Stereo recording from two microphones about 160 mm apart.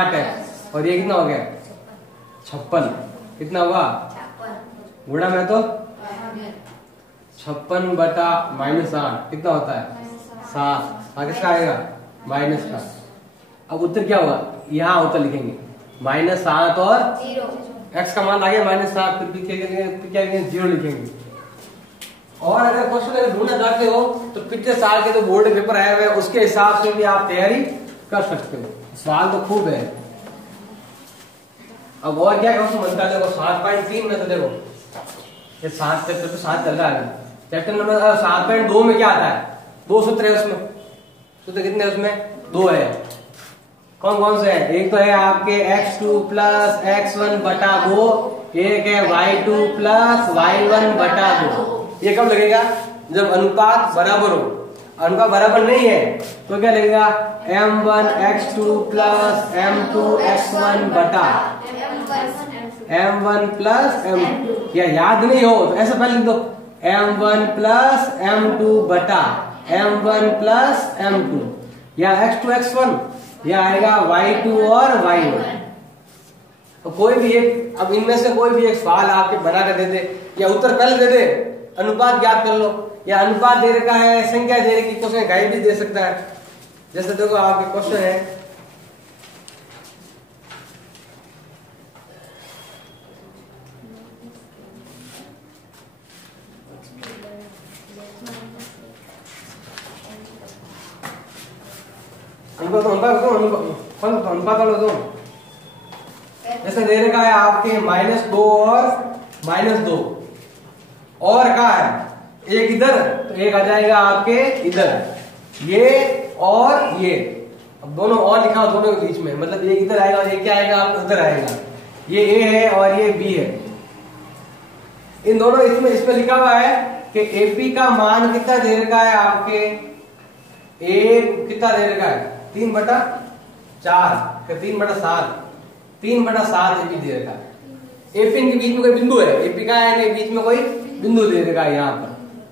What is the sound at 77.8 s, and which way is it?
A man's voice, 20° right (ahead or behind).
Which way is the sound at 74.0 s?
Centre (ahead or behind).